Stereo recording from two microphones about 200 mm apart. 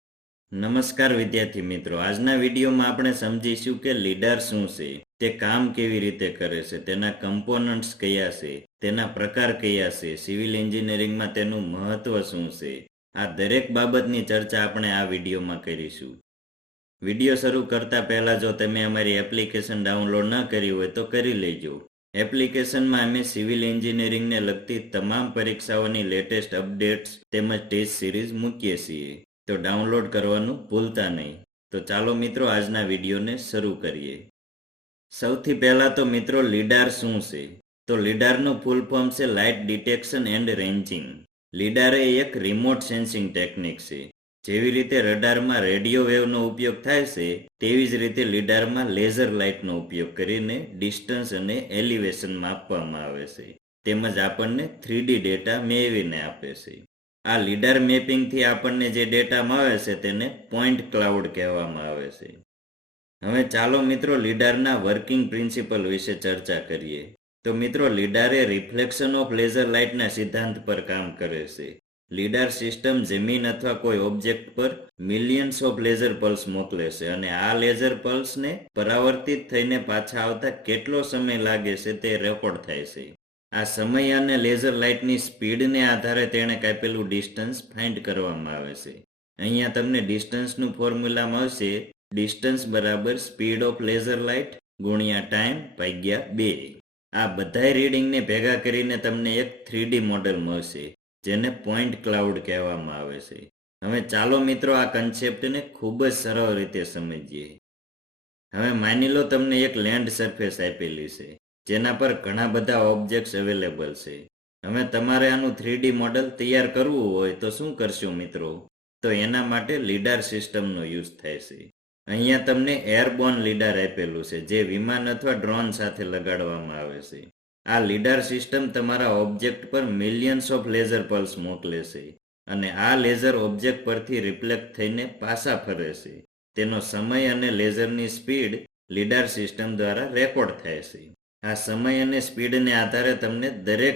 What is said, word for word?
નમસ્કાર વિદ્યાર્થી મિત્રો, આજના વિડીયોમાં આપણે સમજીશું કે લીડર શું છે, તે કામ કેવી રીતે કરે છે, તેના કમ્પોનન્ટ્સ કયા છે, તેના પ્રકાર કયા છે, સિવિલ એન્જિનિયરિંગમાં તેનું મહત્વ શું છે. આ દરેક બાબતની ચર્ચા આપણે આ વિડીયોમાં કરીશું. વિડીયો શરૂ કરતા પહેલા જો તમે અમારી એપ્લિકેશન ડાઉનલોડ ન કરી હોય તો કરી લેજો. એપ્લિકેશનમાં અમે સિવિલ એન્જિનિયરિંગને લગતી તમામ પરીક્ષાઓની લેટેસ્ટ અપડેટ્સ તેમજ ટેસ્ટ સિરીઝ મૂકીએ છીએ, તો ડાઉનલોડ કરવાનું ભૂલતા નહીં. તો ચાલો મિત્રો આજના વિડીયોને શરૂ કરીએ. સૌથી પહેલાં તો મિત્રો લીડાર શું છે? તો લીડારનું ફૂલ ફોર્મ છે light detection and ranging. Lidar એ એક રિમોટ સેન્સિંગ ટેકનિક છે. જેવી રીતે રડારમાં રેડિયો વેવનો ઉપયોગ થાય છે, તેવી જ રીતે લીડારમાં લેઝર લાઇટનો ઉપયોગ કરીને ડિસ્ટન્સ અને એલિવેશન માપવામાં આવે છે, તેમજ આપણને થ્રી ડી ડેટા મેળવીને આપે છે. આ લીડાર મેપિંગથી આપણને જે ડેટા મળે છે તેને પોઈન્ટ ક્લાઉડ કહેવામાં આવે છે. હવે ચાલો મિત્રો લીડારના વર્કિંગ પ્રિન્સિપલ વિશે ચર્ચા કરીએ. તો મિત્રો lidar A reflection of laser લાઇટના સિદ્ધાંત પર કામ કરે છે. લીડાર સિસ્ટમ જમીન અથવા કોઈ ઓબ્જેક્ટ પર મિલિયન્સ ઓફ લેઝર પલ્સ મોકલે છે અને આ લેઝર પલ્સને પરાવર્તિત થઈને પાછા આવતા કેટલો સમય લાગે છે તે રેકોર્ડ થાય છે. આ સમય અને લેઝર લાઇટની સ્પીડને આધારે તેણે કાપેલું ડિસ્ટન્સ ફાઇન્ડ કરવામાં આવે છે. અહીંયા તમને ડિસ્ટન્સનું ફોર્મ્યુલા મળશે, ડિસ્ટન્સ બરાબર સ્પીડ ઓફ લેઝર લાઇટ ગુણ્યા ટાઈમ ભાગ્યા બે. આ બધાય રીડિંગને ભેગા કરીને તમને એક થ્રી ડી મોડેલ મળશે, જેને પોઈન્ટ ક્લાઉડ કહેવામાં આવે છે. હવે ચાલો મિત્રો આ કન્સેપ્ટને ખૂબ જ સરળ રીતે સમજીએ. હવે માની લો તમને એક લેન્ડ સરફેસ આપેલી છે, જેના પર ઘણા બધા ઓબ્જેક્ટ્સ અવેલેબલ છે. હવે તમારે આનું થ્રી ડી મોડેલ તૈયાર કરવું હોય તો શું કરશો મિત્રો? તો એના માટે લીડાર સિસ્ટમનો યુઝ થાય છે. અહીંયા તમને એરબોર્ન લીડાર આપેલું છે, જે વિમાન અથવા ડ્રોન સાથે લગાડવામાં આવે છે. આ લીડાર સિસ્ટમ તમારા ઓબ્જેક્ટ પર મિલિયન્સ ઓફ લેઝર પલ્સ મોકલે છે અને આ લેઝર ઓબ્જેક્ટ પરથી રિફ્લેક્ટ થઈને પાછા ફરે છે. તેનો સમય અને લેઝરની સ્પીડ લીડાર સિસ્ટમ દ્વારા રેકોર્ડ થાય છે. આ સમય અને સ્પીડને આધારે તમને દરેક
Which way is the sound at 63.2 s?
60° right (ahead or behind).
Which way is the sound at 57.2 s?
60° right (ahead or behind).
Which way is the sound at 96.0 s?
55° right (ahead or behind).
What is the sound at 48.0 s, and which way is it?
Speech, 60° right (ahead or behind).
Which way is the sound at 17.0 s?
60° right (ahead or behind).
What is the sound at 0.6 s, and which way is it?
Speech, 60° right (ahead or behind).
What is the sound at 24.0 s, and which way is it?
Mantra, 55° right (ahead or behind).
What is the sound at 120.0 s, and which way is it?
Speech, 55° right (ahead or behind).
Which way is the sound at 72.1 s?
60° right (ahead or behind).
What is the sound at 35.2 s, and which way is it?
Mantra, 60° right (ahead or behind).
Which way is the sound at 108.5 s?
60° right (ahead or behind).